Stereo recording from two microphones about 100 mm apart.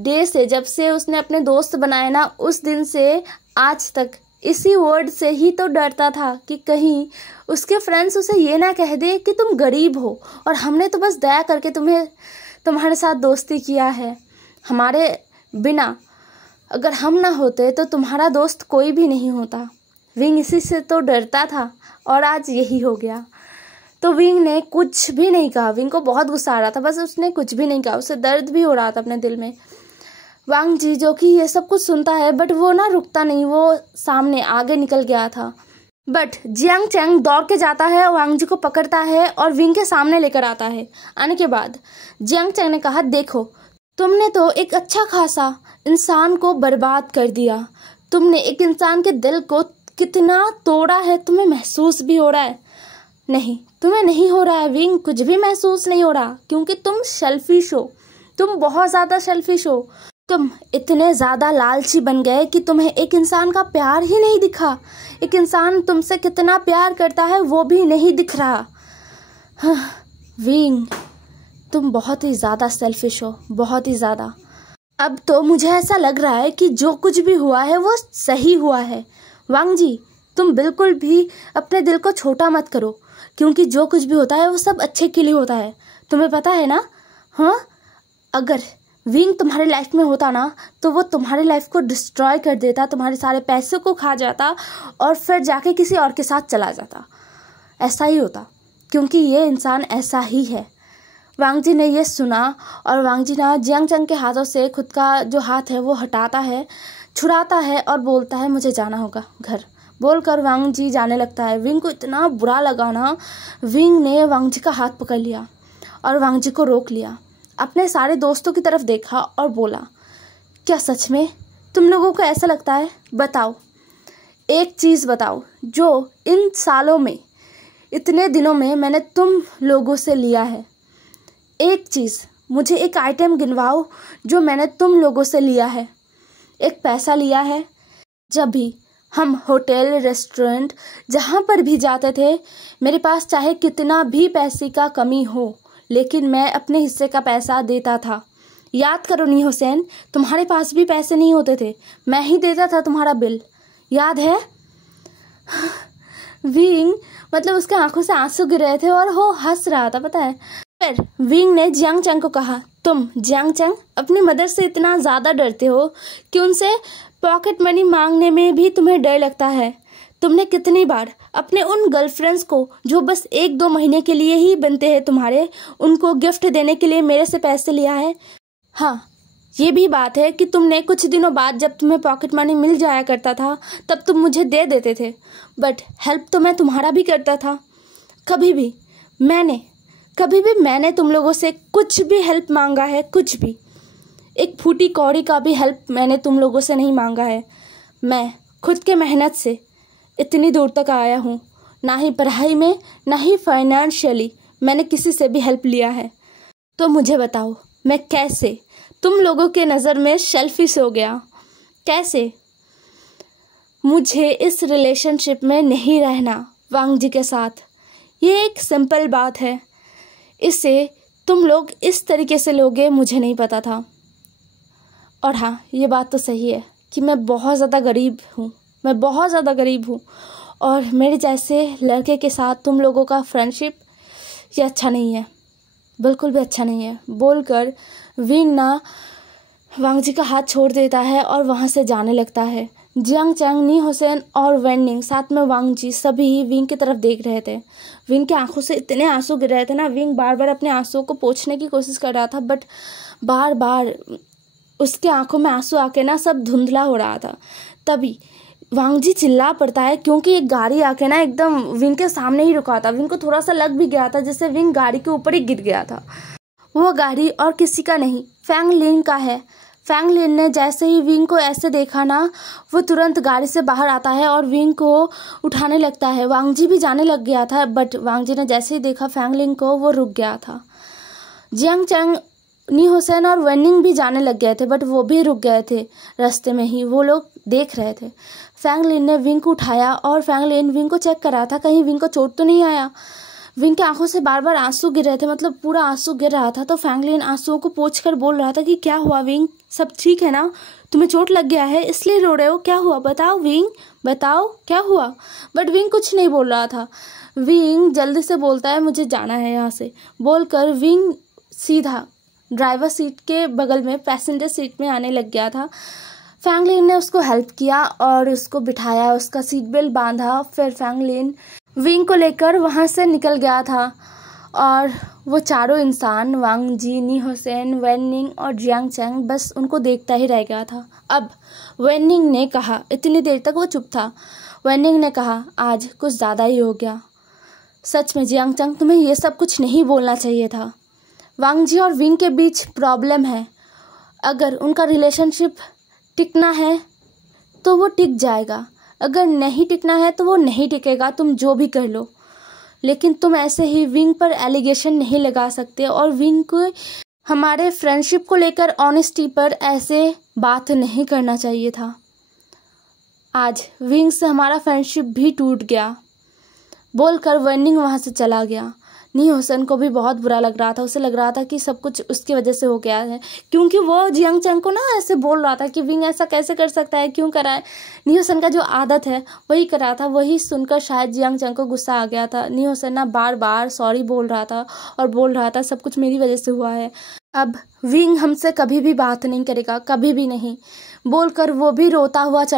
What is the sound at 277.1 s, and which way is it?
A woman's voice, 55° right (ahead or behind).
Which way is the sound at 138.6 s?
45° right (ahead or behind).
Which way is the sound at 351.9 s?
50° right (ahead or behind).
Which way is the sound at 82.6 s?
40° right (ahead or behind).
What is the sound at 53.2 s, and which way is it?
A woman's voice, 45° right (ahead or behind).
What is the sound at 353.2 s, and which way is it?
A woman's voice, 45° right (ahead or behind).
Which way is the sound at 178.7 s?
50° right (ahead or behind).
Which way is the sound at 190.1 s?
45° right (ahead or behind).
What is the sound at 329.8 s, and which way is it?
A woman's voice, 55° right (ahead or behind).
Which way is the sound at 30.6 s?
35° right (ahead or behind).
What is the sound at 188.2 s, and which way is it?
A woman's voice, 65° right (ahead or behind).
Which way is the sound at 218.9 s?
75° right (ahead or behind).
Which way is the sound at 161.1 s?
45° right (ahead or behind).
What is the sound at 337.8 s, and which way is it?
A woman's voice, 40° right (ahead or behind).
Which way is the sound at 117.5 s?
30° right (ahead or behind).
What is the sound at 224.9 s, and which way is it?
A woman's voice, 65° right (ahead or behind).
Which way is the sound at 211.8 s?
70° right (ahead or behind).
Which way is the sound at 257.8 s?
75° right (ahead or behind).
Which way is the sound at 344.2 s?
45° right (ahead or behind).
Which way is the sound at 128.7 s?
40° right (ahead or behind).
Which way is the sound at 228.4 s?
50° right (ahead or behind).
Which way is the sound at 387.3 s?
30° right (ahead or behind).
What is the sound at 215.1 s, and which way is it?
A woman's voice, 65° right (ahead or behind).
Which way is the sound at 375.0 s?
35° right (ahead or behind).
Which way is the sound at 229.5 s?
65° right (ahead or behind).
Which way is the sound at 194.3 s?
60° right (ahead or behind).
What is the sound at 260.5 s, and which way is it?
A woman's voice, 35° right (ahead or behind).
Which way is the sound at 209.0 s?
50° right (ahead or behind).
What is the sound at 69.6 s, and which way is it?
Speech, 40° right (ahead or behind).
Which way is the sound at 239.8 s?
90° right.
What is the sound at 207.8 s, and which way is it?
A woman's voice, 60° right (ahead or behind).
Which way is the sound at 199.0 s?
70° right (ahead or behind).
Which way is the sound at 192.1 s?
80° right.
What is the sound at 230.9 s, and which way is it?
A woman's voice, 60° right (ahead or behind).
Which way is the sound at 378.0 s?
45° right (ahead or behind).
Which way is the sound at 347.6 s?
45° right (ahead or behind).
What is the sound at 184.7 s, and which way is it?
A woman's voice, 65° right (ahead or behind).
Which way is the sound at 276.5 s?
45° right (ahead or behind).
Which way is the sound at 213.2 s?
65° right (ahead or behind).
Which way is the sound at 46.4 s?
45° right (ahead or behind).